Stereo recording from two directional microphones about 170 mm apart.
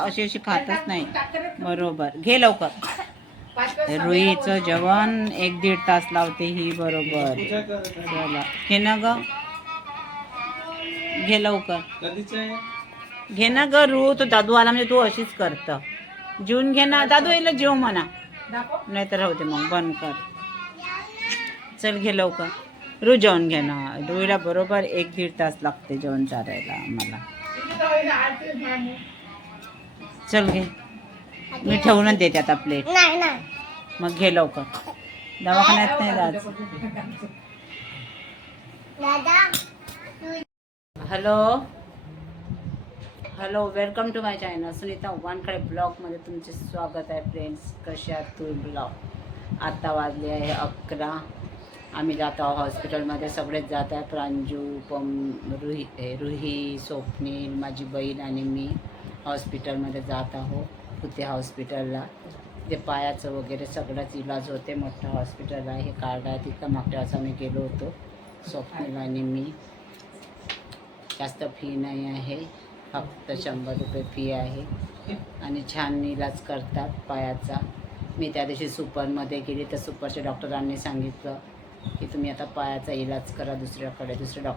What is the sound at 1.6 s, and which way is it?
A man's voice, 5° right (ahead or behind).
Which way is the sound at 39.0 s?
45° right (ahead or behind).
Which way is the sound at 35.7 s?
10° right (ahead or behind).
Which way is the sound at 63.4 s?
5° left (ahead or behind).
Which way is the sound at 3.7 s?
5° right (ahead or behind).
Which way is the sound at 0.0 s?
10° left (ahead or behind).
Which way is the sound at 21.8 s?
5° left (ahead or behind).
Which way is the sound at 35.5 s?
25° right (ahead or behind).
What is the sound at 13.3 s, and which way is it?
Speech, centre (ahead or behind).